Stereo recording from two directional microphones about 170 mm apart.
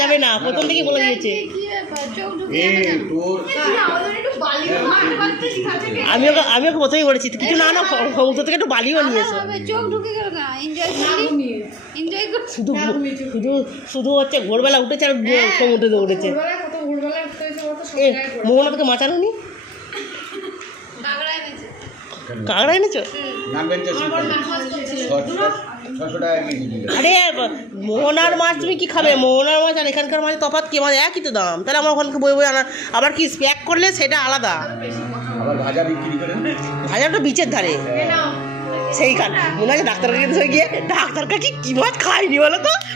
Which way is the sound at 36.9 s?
Centre (ahead or behind).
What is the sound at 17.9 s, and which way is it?
A woman's voice, 65° left (ahead or behind).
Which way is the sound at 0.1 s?
50° left (ahead or behind).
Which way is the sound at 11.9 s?
15° right (ahead or behind).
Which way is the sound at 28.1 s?
30° left (ahead or behind).